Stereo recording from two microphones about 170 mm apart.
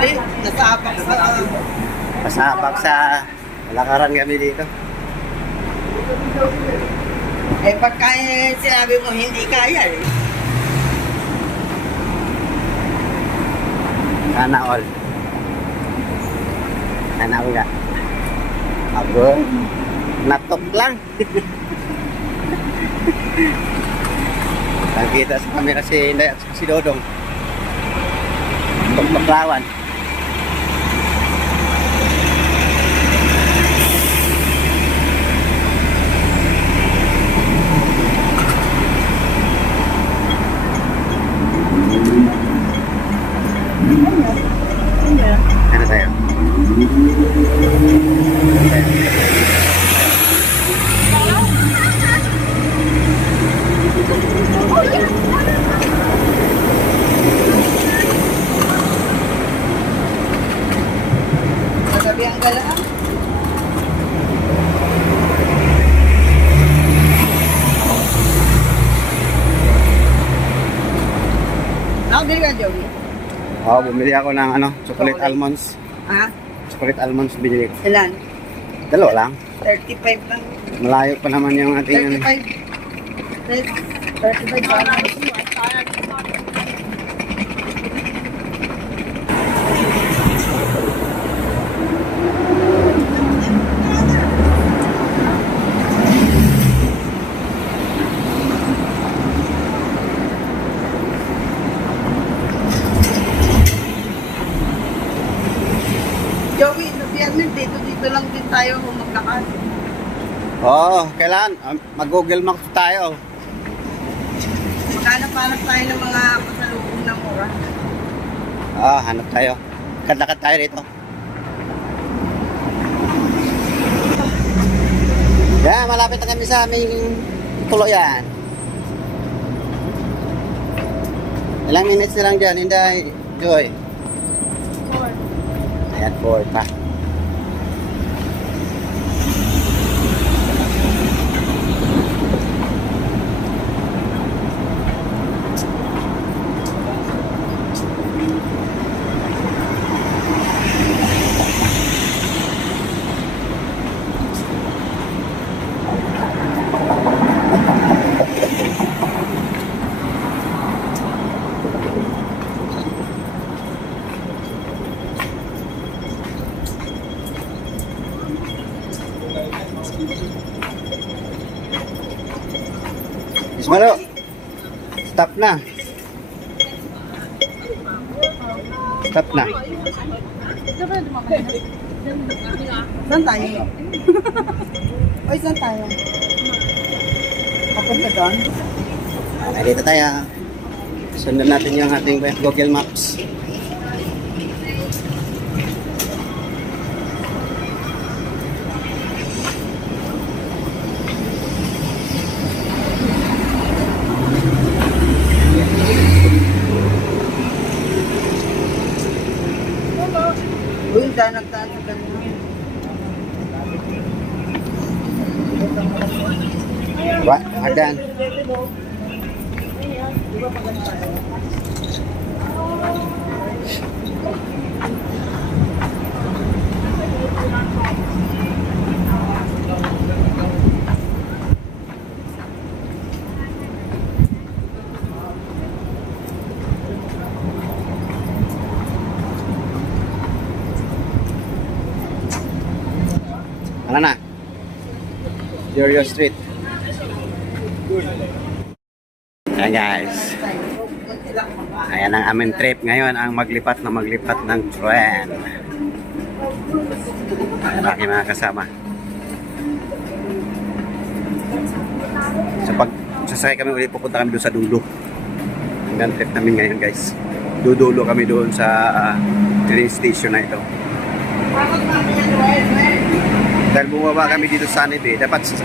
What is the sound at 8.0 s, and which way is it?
A woman's voice, 50° right (ahead or behind).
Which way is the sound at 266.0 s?
15° right (ahead or behind).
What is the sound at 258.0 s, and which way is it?
A man's voice, 10° right (ahead or behind).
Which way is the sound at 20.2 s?
15° right (ahead or behind).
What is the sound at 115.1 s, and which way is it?
Vehicle, 10° left (ahead or behind).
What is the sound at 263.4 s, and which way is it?
A man's voice, 10° right (ahead or behind).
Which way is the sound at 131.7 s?
25° right (ahead or behind).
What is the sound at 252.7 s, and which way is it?
A man's voice, 10° right (ahead or behind).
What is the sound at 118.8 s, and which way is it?
Speech, 30° right (ahead or behind).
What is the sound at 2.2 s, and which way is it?
Speech, 15° right (ahead or behind).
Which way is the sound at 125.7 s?
25° right (ahead or behind).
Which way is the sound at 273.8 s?
15° right (ahead or behind).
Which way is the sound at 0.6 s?
40° right (ahead or behind).